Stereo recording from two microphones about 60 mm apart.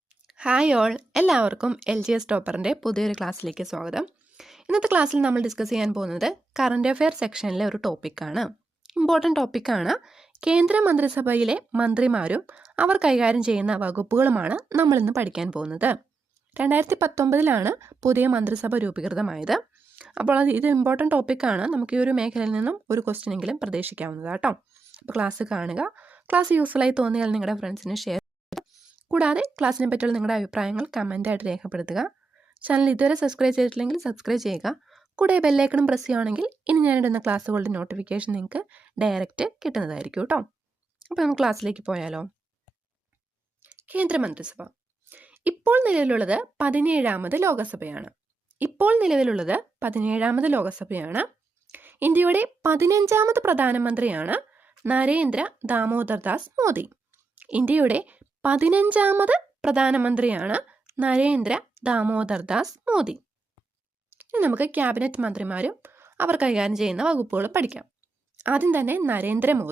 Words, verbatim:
Hi all, എല്ലാവർക്കും L G S ടോപ്പറിൻ്റെ പുതിയൊരു ക്ലാസ്സിലേക്ക് സ്വാഗതം. ഇന്നത്തെ ക്ലാസ്സിൽ നമ്മൾ ഡിസ്കസ് ചെയ്യാൻ പോകുന്നത് കറണ്ട് അഫെയർ സെക്ഷനിലെ ഒരു ടോപ്പിക്കാണ്. ഇമ്പോർട്ടൻ്റ് ടോപ്പിക്കാണ്. കേന്ദ്ര മന്ത്രിസഭയിലെ മന്ത്രിമാരും അവർ കൈകാര്യം ചെയ്യുന്ന വകുപ്പുകളുമാണ് നമ്മളിന്ന് പഠിക്കാൻ പോകുന്നത്. രണ്ടായിരത്തി പത്തൊമ്പതിലാണ് പുതിയ മന്ത്രിസഭ രൂപീകൃതമായത്. അപ്പോൾ അത് ഇത് ഇമ്പോർട്ടൻ്റ് ടോപ്പിക്കാണ്. നമുക്ക് ഈ ഒരു മേഖലയിൽ നിന്നും ഒരു ക്വസ്റ്റ്യനെങ്കിലും പ്രതീക്ഷിക്കാവുന്നതാണ് കേട്ടോ. അപ്പോൾ ക്ലാസ് കാണുക. ക്ലാസ് യൂസ്ഫുള്ളായി തോന്നിയാൽ നിങ്ങളുടെ ഫ്രണ്ട്സിന് ഷെയർ. കൂടാതെ ക്ലാസ്സിനെ പറ്റിയുള്ള നിങ്ങളുടെ അഭിപ്രായങ്ങൾ കമൻറ്റായിട്ട് രേഖപ്പെടുത്തുക. ചാനൽ ഇതുവരെ സബ്സ്ക്രൈബ് ചെയ്തിട്ടില്ലെങ്കിൽ സബ്സ്ക്രൈബ് ചെയ്യുക. കൂടെ ബെല്ലൈക്കണും പ്രസ് ചെയ്യുകയാണെങ്കിൽ ഇനി ഞാനിടുന്ന ക്ലാസ്സുകളുടെ നോട്ടിഫിക്കേഷൻ നിങ്ങൾക്ക് ഡയറക്റ്റ് കിട്ടുന്നതായിരിക്കും കേട്ടോ. അപ്പോൾ നമുക്ക് ക്ലാസ്സിലേക്ക് പോയാലോ. കേന്ദ്രമന്ത്രിസഭ ഇപ്പോൾ നിലവിലുള്ളത് പതിനേഴാമത് ലോകസഭയാണ്. ഇപ്പോൾ നിലവിലുള്ളത് പതിനേഴാമത് ലോകസഭയാണ്. ഇന്ത്യയുടെ പതിനഞ്ചാമത് പ്രധാനമന്ത്രിയാണ് നരേന്ദ്ര ദാമോദർ ദാസ് മോദി. ഇന്ത്യയുടെ പതിനഞ്ചാമത് പ്രധാനമന്ത്രിയാണ് നരേന്ദ്ര ദാമോദർ ദാസ് മോദി. ഇനി നമുക്ക് ക്യാബിനറ്റ് മന്ത്രിമാരും അവർ കൈകാര്യം ചെയ്യുന്ന വകുപ്പുകൾ പഠിക്കാം. ആദ്യം തന്നെ നരേന്ദ്രമോദി.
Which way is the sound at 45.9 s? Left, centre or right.
Right.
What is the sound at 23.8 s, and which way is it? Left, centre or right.
Speech, right.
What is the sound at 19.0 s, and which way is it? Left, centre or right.
Speech, centre.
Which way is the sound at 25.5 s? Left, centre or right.
Centre.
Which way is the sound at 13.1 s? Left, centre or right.
Centre.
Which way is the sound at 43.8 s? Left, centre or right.
Right.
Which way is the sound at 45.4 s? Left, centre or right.
Right.